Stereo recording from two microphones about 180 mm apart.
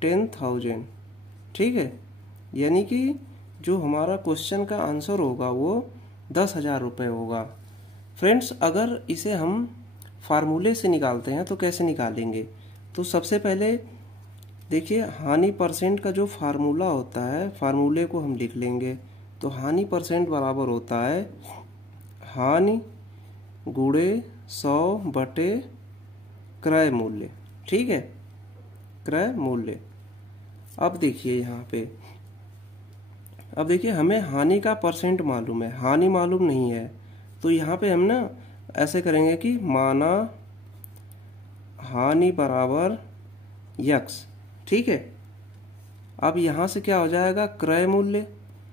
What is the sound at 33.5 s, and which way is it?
Speech, 35° left (ahead or behind).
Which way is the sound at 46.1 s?
35° left (ahead or behind).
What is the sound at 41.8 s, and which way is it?
Speech, 40° left (ahead or behind).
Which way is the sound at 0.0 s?
35° left (ahead or behind).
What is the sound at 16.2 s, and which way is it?
Speech, 40° left (ahead or behind).